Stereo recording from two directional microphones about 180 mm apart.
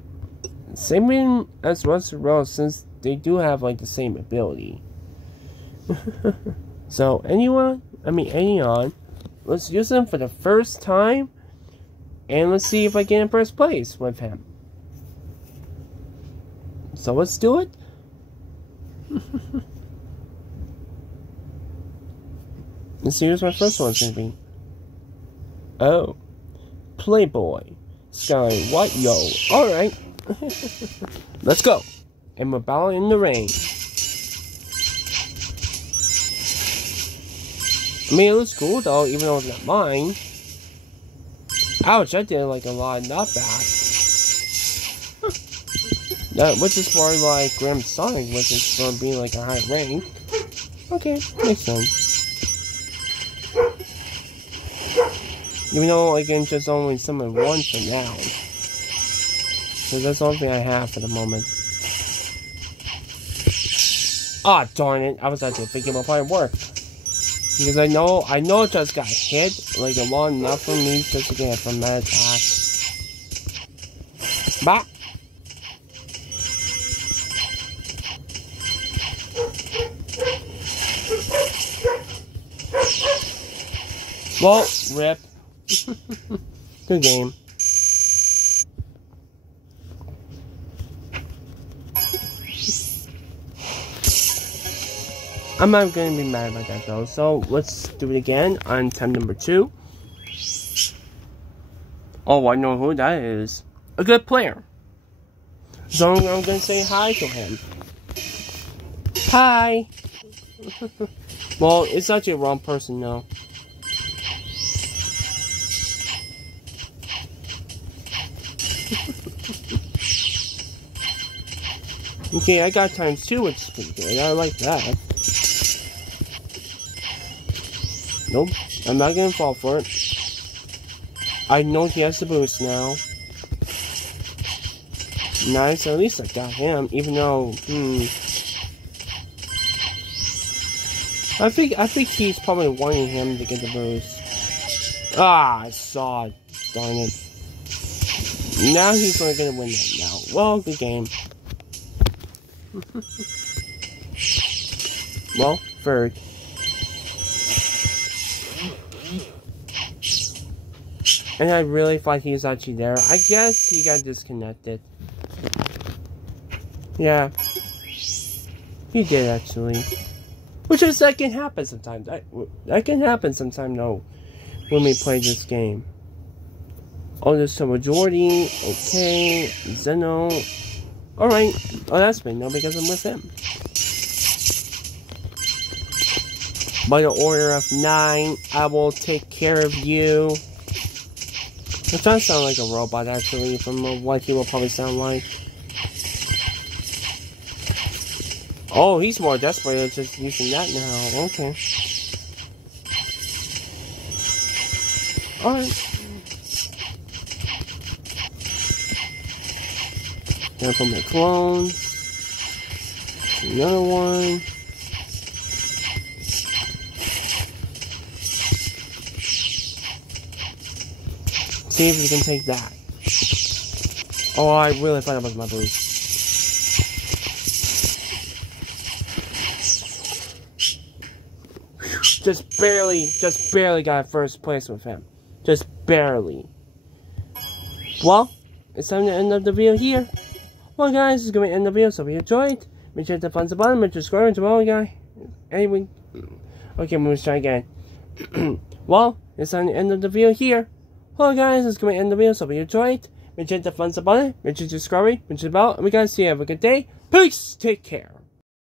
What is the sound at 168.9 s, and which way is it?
Speech, 25° left (ahead or behind).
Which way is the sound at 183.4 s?
50° right (ahead or behind).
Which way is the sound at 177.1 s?
25° left (ahead or behind).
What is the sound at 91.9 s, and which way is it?
Music, 50° right (ahead or behind).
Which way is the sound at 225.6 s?
50° right (ahead or behind).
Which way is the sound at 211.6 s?
50° right (ahead or behind).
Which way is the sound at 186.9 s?
25° left (ahead or behind).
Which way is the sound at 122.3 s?
30° left (ahead or behind).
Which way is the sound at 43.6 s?
50° right (ahead or behind).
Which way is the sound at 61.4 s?
50° right (ahead or behind).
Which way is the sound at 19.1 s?
30° left (ahead or behind).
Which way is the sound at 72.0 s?
50° right (ahead or behind).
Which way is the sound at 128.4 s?
50° right (ahead or behind).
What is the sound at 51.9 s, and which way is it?
Music, 50° right (ahead or behind).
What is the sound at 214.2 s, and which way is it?
Bicycle bell, 50° right (ahead or behind).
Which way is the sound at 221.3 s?
50° right (ahead or behind).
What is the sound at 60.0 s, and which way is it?
Speech, 30° left (ahead or behind).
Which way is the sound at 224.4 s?
25° left (ahead or behind).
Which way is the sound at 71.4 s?
30° left (ahead or behind).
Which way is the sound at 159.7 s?
50° right (ahead or behind).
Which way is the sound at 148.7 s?
30° left (ahead or behind).